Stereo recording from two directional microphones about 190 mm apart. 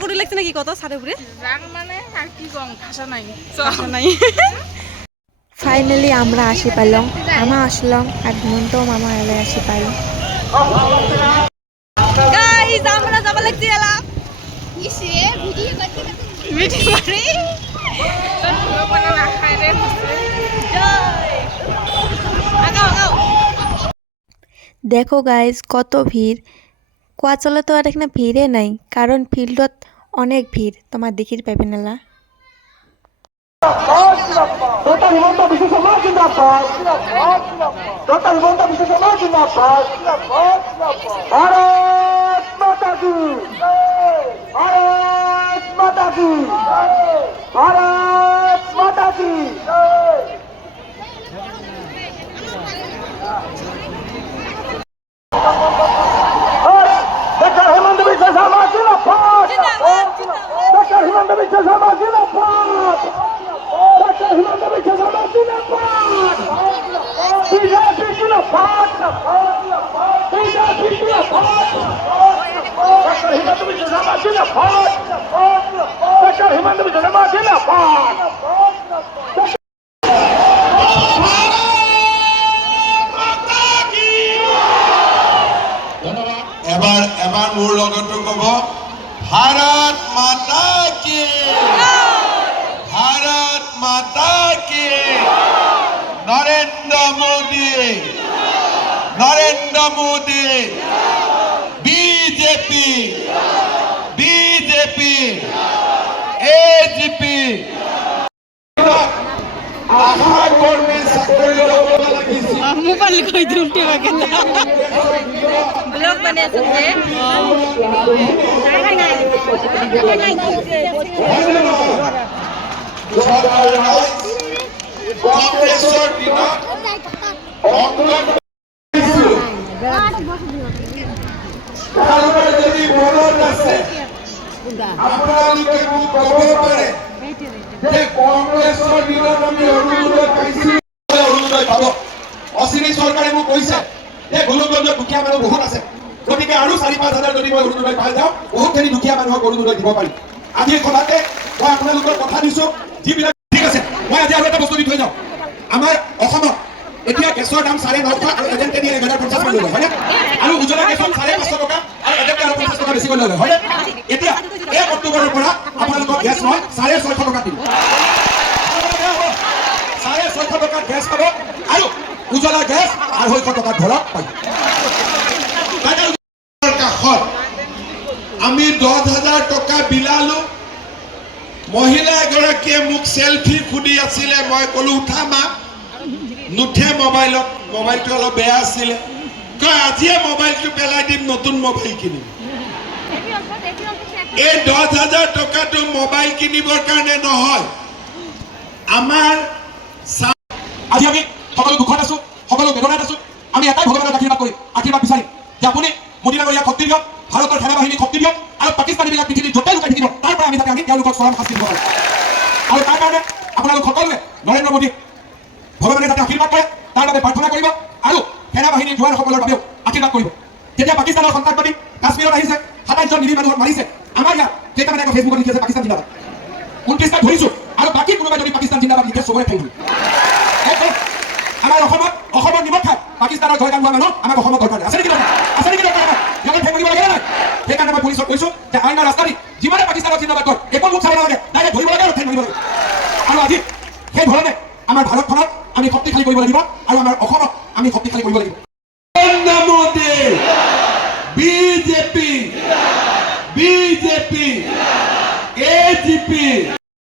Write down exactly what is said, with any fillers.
পুরি লাগছে নাকি কত সাড়ে উপরে রাগ মানে আর কি কম ভাষা নাই ভাষা নাই ফাইনালি আমরা আসি পাইলাম মামা আসলাম আর ঘুমন্ত মামা এলে আসি পাইলাম গাইস আমরা যাব লাগছি এলা ইসে ভিডিও করতে করতে ভিডিও করে পুরো পানা না খায় রে জয় আগাও আগাও দেখো গাইস কত ভিড় কোয়াচলে তো আর এখানে ভিড়ে নাই কারণ ফিল্ডত অনেক ভিড় তোমার দেখির পাবে না এবার এবার মোৰ লগতো কব ভাৰত মাতা কি ভাৰত মাতা কি Narendra Modi Narendra Modi BJP BJP AGP আশা কর্মী চাকরি লব লাগিছিল মোবাইল কই দুটি বাকে ব্লগ বনে আছে নাই নাই কংগ্রেছৰ দিনত কাৰোবাৰ যদি মনত আছে আপোনালোকে মোক ক'ব পাৰে যে কংগ্ৰেছৰ দিনত আমি অৰুণোদয় পাইছিলোঁ অৰুণোদয় পাব অচিনি চৰকাৰে মোক কৈছে যে গোলকগঞ্জত দুখীয়া মানুহ বহুত আছে গতিকে আৰু চাৰি পাঁচ হাজাৰ যদি মই অৰুণোদয় পাই যাওঁ বহুতখিনি দুখীয়া মানুহক অৰুণোদয় দিব পাৰিম আজি সভাতে মই আপোনালোকৰ কথা দিছোঁ যিবিলাক ঠিক আছে মই আজি আৰু এটা বস্তু দি থৈ যাওঁ আমাৰ অসমত এতিয়া গেছৰ দাম চাৰে নশ আৰু এজেণ্টে দিয়ে এঘাৰ পঞ্চাছ কৰি লয় হয়নে আৰু উজলা গেছত চাৰে পাঁচশ টকা আৰু এজেণ্টে আৰু পঞ্চাছ টকা বেছি কৰি লয় হয়নে এতিয়া এক অক্টোবৰৰ পৰা আপোনালোকক গেছ মই চাৰে ছয়শ টকা দিম চাৰে ছয়শ টকাত গেছ পাব আৰু উজলা গেছ আঢ়ৈশ টকাত ধৰক পাব কাষত আমি দহ হাজাৰ টকা বিলালো মহিলা এগৰাকীয়ে মোক সেলফি খুদি আছিলে মই কলো উঠা মা নুঠে মোবাইলত মোবাইলটো অলপ বেয়া আছিলে কয় আজিয়ে মোবাইলটো পেলাই দিম নতুন মোবাইল কিনিম এই দহ হাজাৰ টকাটো মোবাইল কিনিবৰ কাৰণে নহয় আমাৰ আজি আমি সকলো দুখত আছো সকলো বেদনাত আছো আমি এটাই ভগৱানক আশীৰ্বাদ কৰিম আশীৰ্বাদ বিচাৰিম যে আপুনি মোদীনগৰ ইয়াক শক্তি দিয়ক ভাৰতৰ সেনাবাহিনীক শক্তি দিয়ক আৰু পাকিস্তানীবিলাক পৃথিৱীত য'তে লুকাই থাকিব তাৰ পৰা আমি যাতে আমি তেওঁলোকক চৰম শাস্তি দিব পাৰোঁ আৰু তাৰ কাৰণে আপোনালোক সকলোৱে নৰেন্দ্ৰ মোদীক ভগৱানে যাতে আশীৰ্বাদ কৰে তাৰ বাবে প্ৰাৰ্থনা কৰিব আৰু সেনাবাহিনীৰ জোৱানসকলৰ বাবেও আশীৰ্বাদ কৰিব যেতিয়া পাকিস্তানৰ সন্ত্ৰাসবাদী কাশ্মীৰত আহিছে সাতাইছজন নিৰীহ মানুহক মাৰিছে আমাৰ ইয়াত কেইটামানে আকৌ ফেচবুকত লিখি আছে পাকিস্তান জিন্দাবাদ ঊনত্ৰিছটা ধৰিছোঁ আৰু বাকী কোনোবাই যদি পাকিস্তান জিন্দাবাদ লিখে চবৰে ঠেং ধৰিম আমাৰ অসমত অসমৰ নিমখ খাই পাকিস্তানৰ জয়গান হোৱা মানুহ আমাক অসমত দৰকাৰ আছে নেকি আছে নেকি দৰকাৰ ইয়াত ঠেং ধৰিব লাগে নাই সেইকাৰণে মই পুলিচক কৈছোঁ যে আইনৰ ৰাস্তা দি যিমানে পাকিস্তানৰ জিন্দাবাদ কয় একো মুখ চাব নালাগে ডাইৰেক্ট ধৰিব লাগে আৰু ঠেং ধৰিব লাগে আৰু আজি সেই ধৰণে আমাৰ ভাৰতখনক আমি শক্তিশালী কৰিব লাগিব আৰু আমাৰ অসমক আমি শক্তিশালী কৰিব লাগিব Narendra Modi BJP BJP AGP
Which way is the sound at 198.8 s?
40° left (ahead or behind).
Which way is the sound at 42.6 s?
5° right (ahead or behind).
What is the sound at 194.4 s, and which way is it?
A man's voice, 40° left (ahead or behind).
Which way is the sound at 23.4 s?
35° right (ahead or behind).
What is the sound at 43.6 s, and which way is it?
Speech, 10° left (ahead or behind).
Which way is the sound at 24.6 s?
45° right (ahead or behind).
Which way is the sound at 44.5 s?
30° left (ahead or behind).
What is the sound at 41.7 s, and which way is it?
Shofar, 5° right (ahead or behind).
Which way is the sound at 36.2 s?
15° right (ahead or behind).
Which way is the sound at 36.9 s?
20° left (ahead or behind).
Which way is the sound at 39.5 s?
20° left (ahead or behind).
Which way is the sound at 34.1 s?
25° right (ahead or behind).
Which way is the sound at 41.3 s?
Centre (ahead or behind).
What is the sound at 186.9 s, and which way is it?
A man's voice, 45° left (ahead or behind).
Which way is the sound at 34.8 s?
25° right (ahead or behind).